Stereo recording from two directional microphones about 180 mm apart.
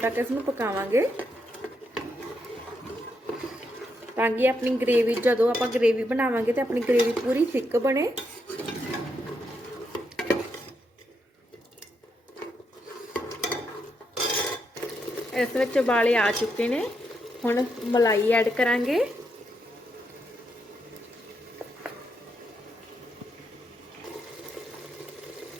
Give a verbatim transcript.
ਤੱਕ ਇਸ ਨੂੰ ਪਕਾਵਾਂਗੇ ਤਾਂ ਕਿ ਆਪਣੀ ਗ੍ਰੇਵੀ ਜਦੋਂ ਆਪਾਂ ਗ੍ਰੇਵੀ ਬਣਾਵਾਂਗੇ ਤੇ ਆਪਣੀ ਗ੍ਰੇਵੀ ਪੂਰੀ ਥਿਕ ਬਣੇ। ਇਸ ਵਿੱਚ ਉਬਾਲੇ ਆ ਚੁੱਕੇ ਨੇ। ਹੁਣ ਮਲਾਈ ਐਡ ਕਰਾਂਗੇ।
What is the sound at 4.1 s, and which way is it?
Speech, 10° right (ahead or behind).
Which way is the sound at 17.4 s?
15° left (ahead or behind).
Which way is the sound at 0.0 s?
10° right (ahead or behind).